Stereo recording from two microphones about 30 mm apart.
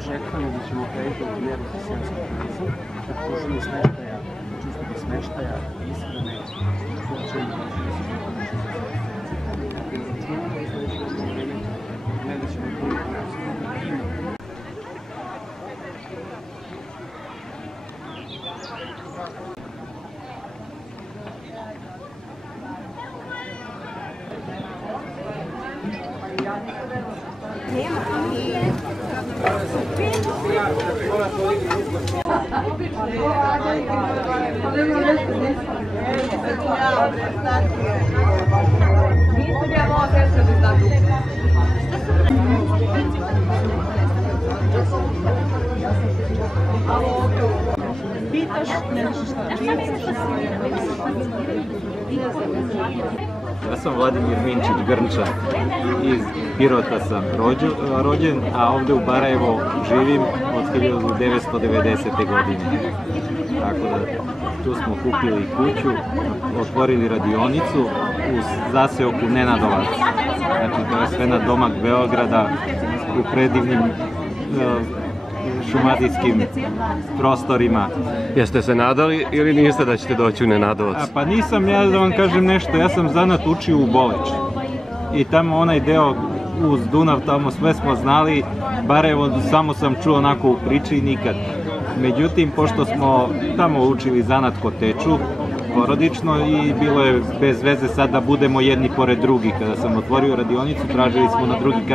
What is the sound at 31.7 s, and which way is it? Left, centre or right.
Chatter, centre.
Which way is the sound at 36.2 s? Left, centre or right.
Centre.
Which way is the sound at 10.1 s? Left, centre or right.
Centre.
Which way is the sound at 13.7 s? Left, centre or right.
Centre.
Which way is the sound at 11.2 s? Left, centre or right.
Centre.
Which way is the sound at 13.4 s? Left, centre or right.
Left.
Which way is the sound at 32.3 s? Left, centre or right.
Centre.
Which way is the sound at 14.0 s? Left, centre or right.
Left.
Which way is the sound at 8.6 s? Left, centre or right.
Left.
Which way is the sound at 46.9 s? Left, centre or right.
Centre.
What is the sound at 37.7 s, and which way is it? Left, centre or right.
Speech, centre.